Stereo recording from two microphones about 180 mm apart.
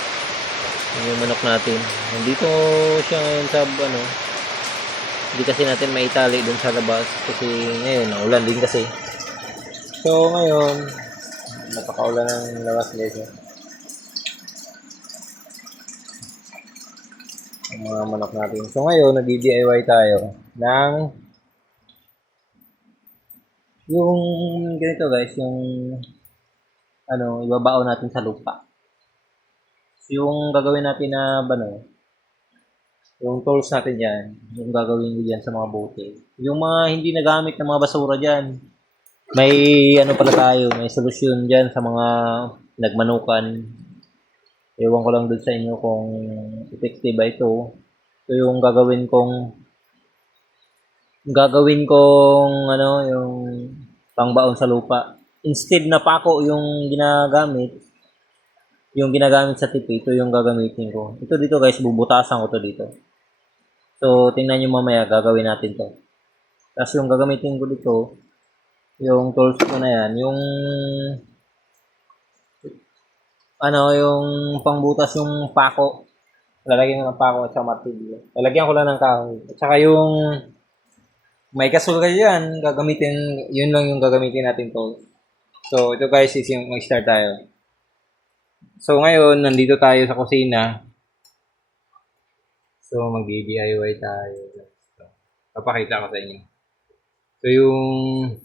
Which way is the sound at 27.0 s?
5° right (ahead or behind).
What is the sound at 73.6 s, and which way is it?
Speech, centre (ahead or behind).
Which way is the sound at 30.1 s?
Centre (ahead or behind).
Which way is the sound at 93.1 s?
15° left (ahead or behind).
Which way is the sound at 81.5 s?
Centre (ahead or behind).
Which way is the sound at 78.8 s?
10° right (ahead or behind).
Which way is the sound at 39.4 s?
5° right (ahead or behind).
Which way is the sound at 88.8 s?
5° left (ahead or behind).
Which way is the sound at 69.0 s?
20° right (ahead or behind).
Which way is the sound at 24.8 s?
15° right (ahead or behind).